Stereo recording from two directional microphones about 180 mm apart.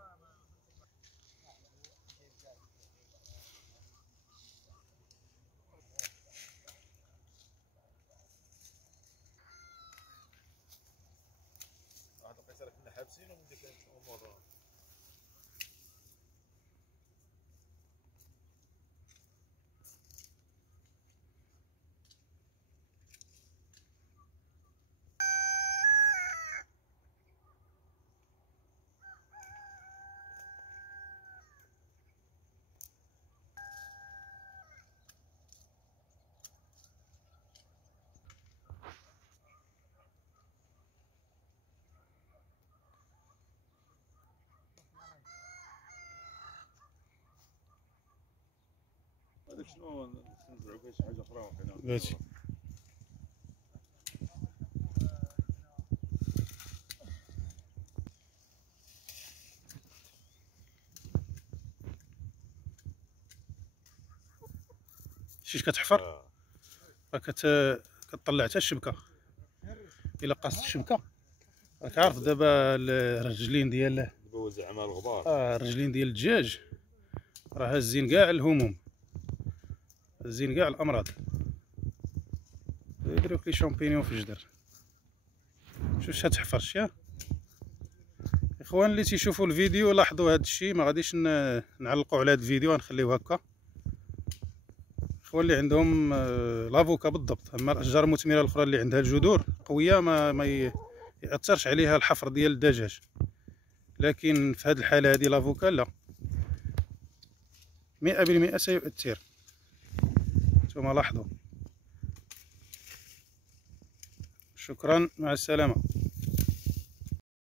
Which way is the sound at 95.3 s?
Centre (ahead or behind).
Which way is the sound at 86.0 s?
Centre (ahead or behind).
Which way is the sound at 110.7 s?
Centre (ahead or behind).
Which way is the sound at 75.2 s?
10° left (ahead or behind).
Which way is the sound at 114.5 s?
Centre (ahead or behind).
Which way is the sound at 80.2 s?
5° right (ahead or behind).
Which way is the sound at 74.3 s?
50° left (ahead or behind).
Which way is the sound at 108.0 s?
5° right (ahead or behind).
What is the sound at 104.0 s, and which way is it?
Speech, centre (ahead or behind).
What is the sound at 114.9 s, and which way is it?
Speech, centre (ahead or behind).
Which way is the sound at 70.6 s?
10° left (ahead or behind).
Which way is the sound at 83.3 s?
5° right (ahead or behind).